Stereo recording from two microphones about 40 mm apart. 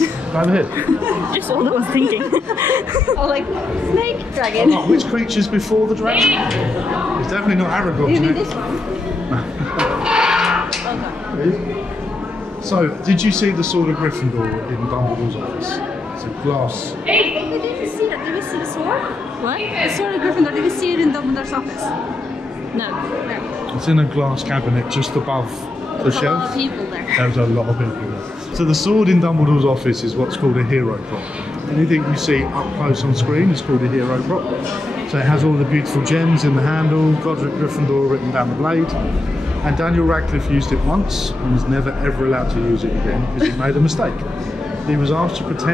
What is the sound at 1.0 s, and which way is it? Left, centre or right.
Speech, right.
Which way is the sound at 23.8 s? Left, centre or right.
Centre.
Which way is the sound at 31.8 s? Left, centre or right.
Centre.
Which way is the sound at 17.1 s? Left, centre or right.
Right.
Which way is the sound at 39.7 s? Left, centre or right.
Centre.